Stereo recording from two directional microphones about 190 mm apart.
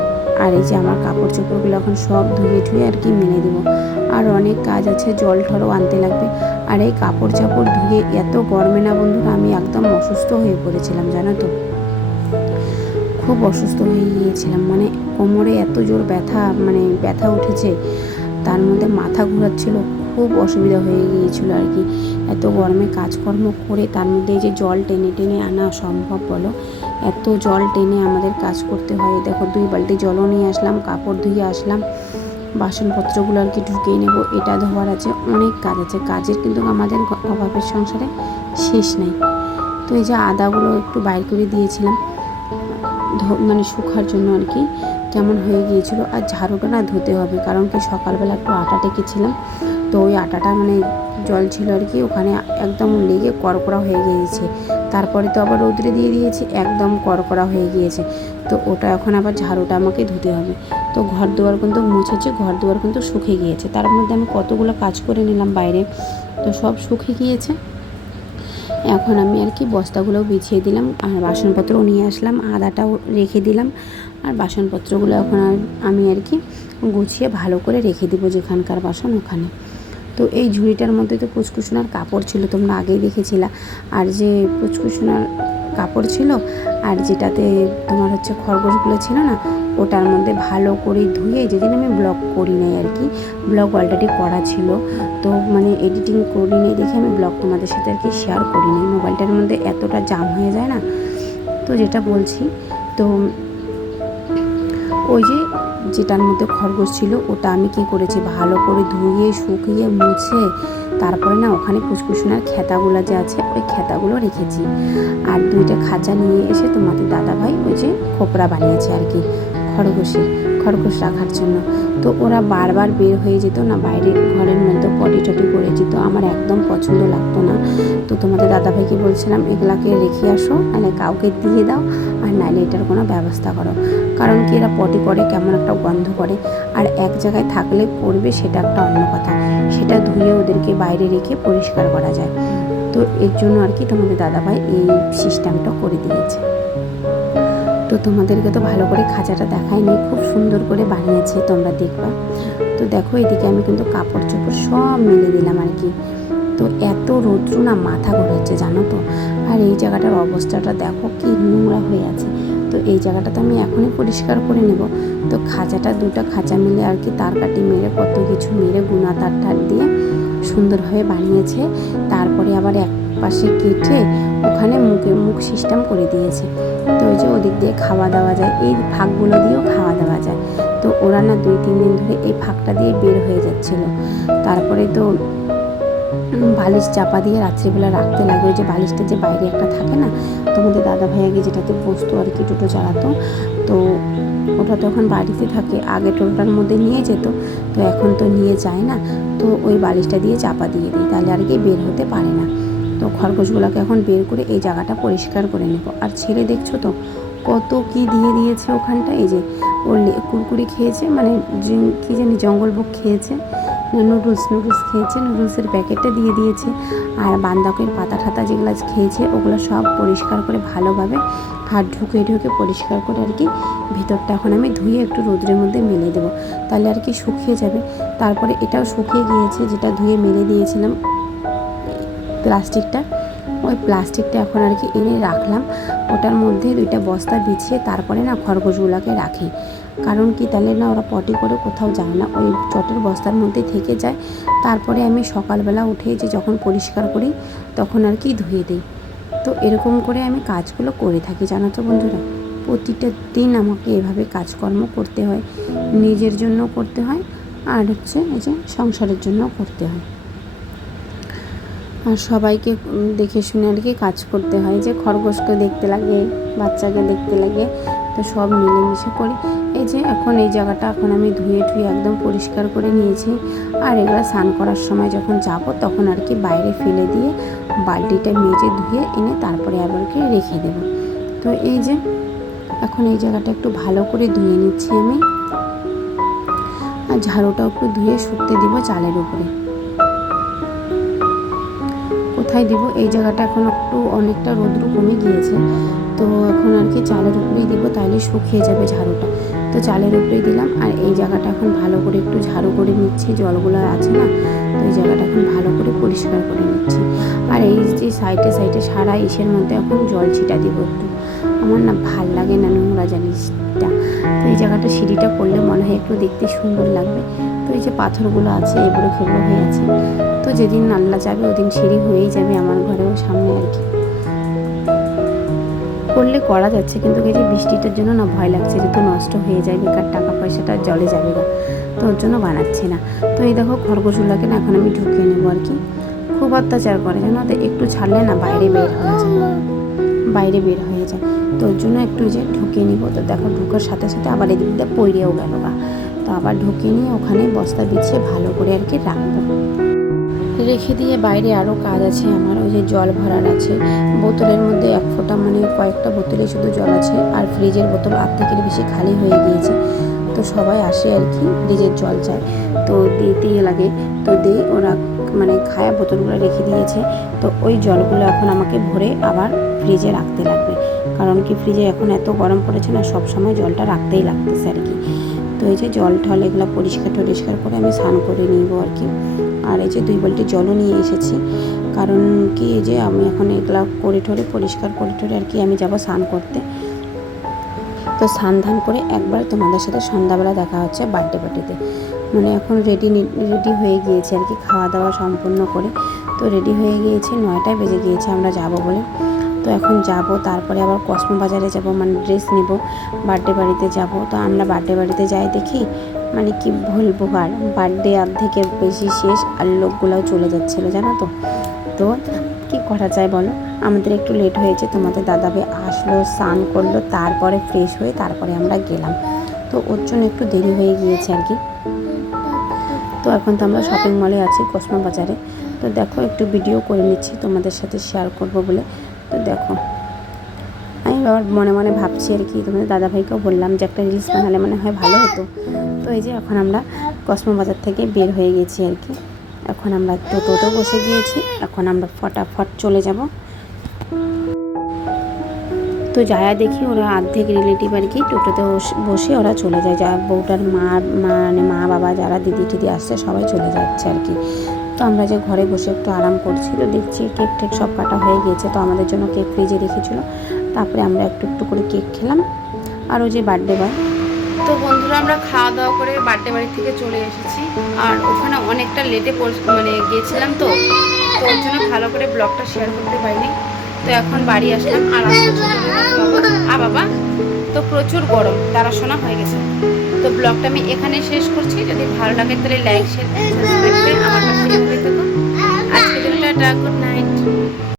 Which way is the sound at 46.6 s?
15° left (ahead or behind).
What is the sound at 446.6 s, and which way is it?
Speech, 5° right (ahead or behind).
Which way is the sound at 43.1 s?
25° left (ahead or behind).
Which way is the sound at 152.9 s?
15° left (ahead or behind).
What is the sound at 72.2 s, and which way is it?
Speech, 45° left (ahead or behind).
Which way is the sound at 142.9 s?
15° left (ahead or behind).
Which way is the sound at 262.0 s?
20° left (ahead or behind).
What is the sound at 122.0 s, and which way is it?
Speech, 15° left (ahead or behind).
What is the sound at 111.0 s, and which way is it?
Speech, 15° left (ahead or behind).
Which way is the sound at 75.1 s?
20° left (ahead or behind).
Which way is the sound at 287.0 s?
15° left (ahead or behind).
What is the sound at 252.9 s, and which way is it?
Speech, 15° left (ahead or behind).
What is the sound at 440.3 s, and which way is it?
A child's voice, 25° left (ahead or behind).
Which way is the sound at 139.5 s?
10° left (ahead or behind).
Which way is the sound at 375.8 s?
10° left (ahead or behind).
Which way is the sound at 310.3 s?
15° left (ahead or behind).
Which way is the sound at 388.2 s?
20° left (ahead or behind).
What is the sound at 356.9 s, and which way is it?
A woman's voice, 20° left (ahead or behind).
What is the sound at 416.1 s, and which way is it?
Speech, 10° left (ahead or behind).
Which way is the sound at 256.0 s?
15° left (ahead or behind).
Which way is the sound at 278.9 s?
15° left (ahead or behind).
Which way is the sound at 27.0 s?
25° left (ahead or behind).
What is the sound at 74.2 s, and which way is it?
Speech, 35° left (ahead or behind).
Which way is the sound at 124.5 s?
20° left (ahead or behind).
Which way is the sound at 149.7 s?
15° left (ahead or behind).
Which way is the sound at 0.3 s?
15° left (ahead or behind).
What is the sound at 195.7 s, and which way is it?
Speech, 15° left (ahead or behind).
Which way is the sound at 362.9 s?
10° left (ahead or behind).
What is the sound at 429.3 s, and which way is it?
Music, 10° left (ahead or behind).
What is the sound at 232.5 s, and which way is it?
Speech, 20° left (ahead or behind).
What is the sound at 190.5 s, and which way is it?
Speech, 20° left (ahead or behind).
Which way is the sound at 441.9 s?
5° left (ahead or behind).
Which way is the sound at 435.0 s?
35° left (ahead or behind).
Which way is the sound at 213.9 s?
15° left (ahead or behind).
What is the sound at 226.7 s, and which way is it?
Speech, 15° left (ahead or behind).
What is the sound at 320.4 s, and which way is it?
Speech, 15° left (ahead or behind).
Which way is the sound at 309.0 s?
15° left (ahead or behind).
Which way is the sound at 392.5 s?
20° left (ahead or behind).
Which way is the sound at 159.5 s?
15° left (ahead or behind).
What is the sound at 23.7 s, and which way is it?
Speech, 25° left (ahead or behind).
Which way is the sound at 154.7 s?
15° left (ahead or behind).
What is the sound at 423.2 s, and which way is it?
A woman's voice, 10° left (ahead or behind).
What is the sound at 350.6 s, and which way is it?
A woman's voice, 25° left (ahead or behind).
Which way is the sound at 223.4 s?
15° left (ahead or behind).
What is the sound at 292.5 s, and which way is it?
Speech, 15° left (ahead or behind).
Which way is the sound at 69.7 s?
20° left (ahead or behind).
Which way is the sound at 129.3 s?
15° left (ahead or behind).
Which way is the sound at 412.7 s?
10° left (ahead or behind).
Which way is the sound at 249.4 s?
15° left (ahead or behind).